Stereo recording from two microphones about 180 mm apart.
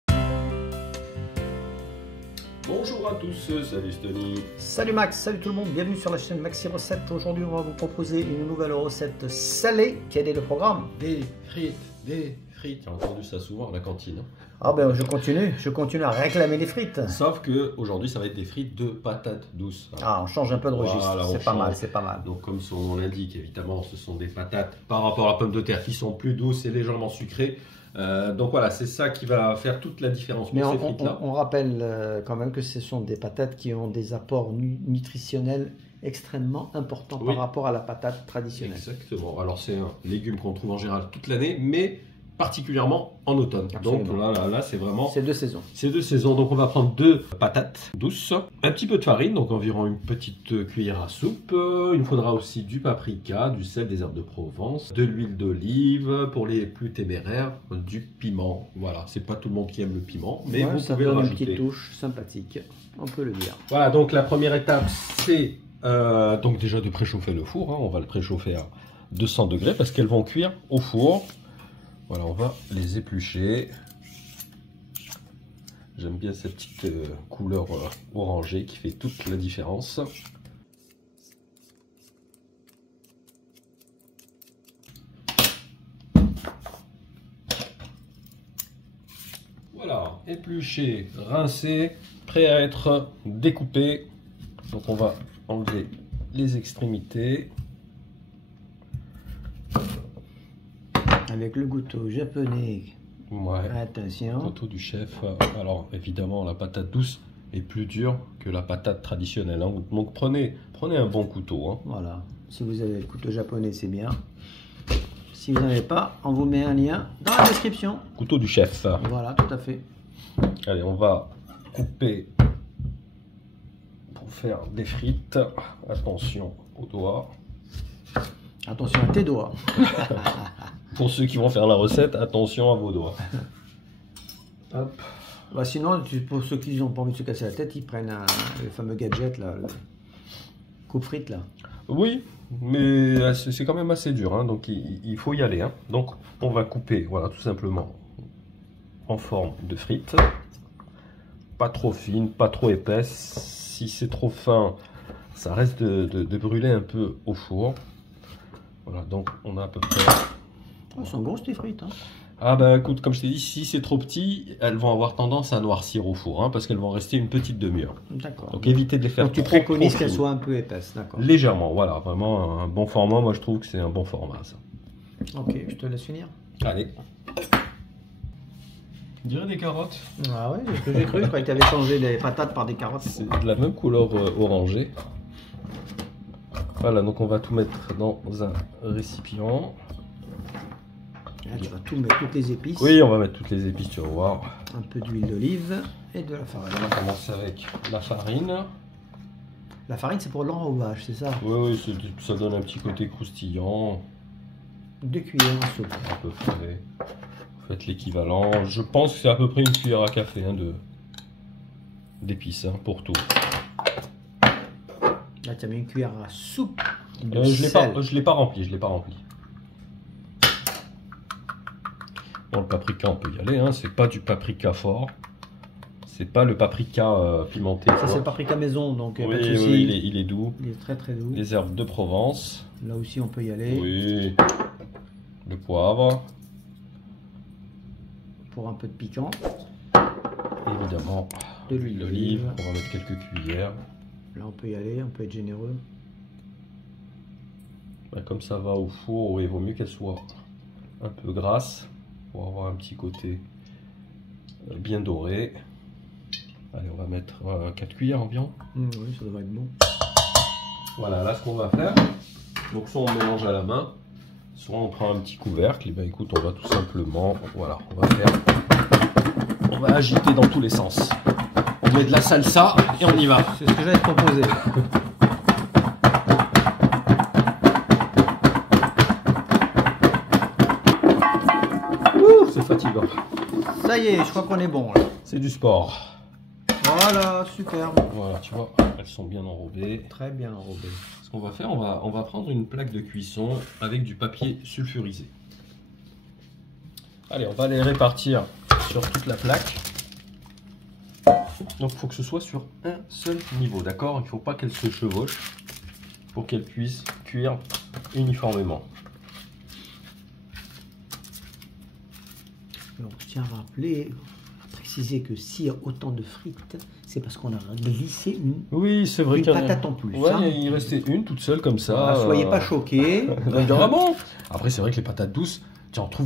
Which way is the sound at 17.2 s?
45° left (ahead or behind).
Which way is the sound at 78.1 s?
25° left (ahead or behind).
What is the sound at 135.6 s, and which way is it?
Speech, 5° left (ahead or behind).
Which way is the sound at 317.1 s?
5° left (ahead or behind).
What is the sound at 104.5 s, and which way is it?
Speech, 30° left (ahead or behind).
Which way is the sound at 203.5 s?
35° left (ahead or behind).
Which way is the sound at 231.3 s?
35° left (ahead or behind).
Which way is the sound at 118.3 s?
25° left (ahead or behind).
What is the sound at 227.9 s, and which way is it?
Speech, 10° right (ahead or behind).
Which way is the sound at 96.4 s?
30° left (ahead or behind).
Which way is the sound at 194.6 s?
Centre (ahead or behind).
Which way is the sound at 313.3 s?
5° left (ahead or behind).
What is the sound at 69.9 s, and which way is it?
Speech, 35° left (ahead or behind).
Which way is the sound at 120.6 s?
30° left (ahead or behind).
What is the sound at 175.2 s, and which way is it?
Speech, centre (ahead or behind).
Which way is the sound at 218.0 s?
30° left (ahead or behind).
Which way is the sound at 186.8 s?
20° left (ahead or behind).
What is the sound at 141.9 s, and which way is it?
Speech, 25° left (ahead or behind).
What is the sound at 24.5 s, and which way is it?
Speech, 50° left (ahead or behind).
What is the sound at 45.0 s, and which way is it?
Speech, 10° right (ahead or behind).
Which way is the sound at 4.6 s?
15° right (ahead or behind).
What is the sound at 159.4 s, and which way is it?
Speech, 30° left (ahead or behind).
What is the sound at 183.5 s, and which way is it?
Speech, 25° left (ahead or behind).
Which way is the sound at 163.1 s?
35° left (ahead or behind).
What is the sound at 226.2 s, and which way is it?
Speech, 35° left (ahead or behind).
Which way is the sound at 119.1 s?
Centre (ahead or behind).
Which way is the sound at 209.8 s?
35° left (ahead or behind).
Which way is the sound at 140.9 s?
5° left (ahead or behind).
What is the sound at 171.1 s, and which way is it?
Speech, 20° left (ahead or behind).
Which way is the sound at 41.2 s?
45° left (ahead or behind).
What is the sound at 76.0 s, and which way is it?
Speech, 25° left (ahead or behind).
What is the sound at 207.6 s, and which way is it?
Speech, 25° left (ahead or behind).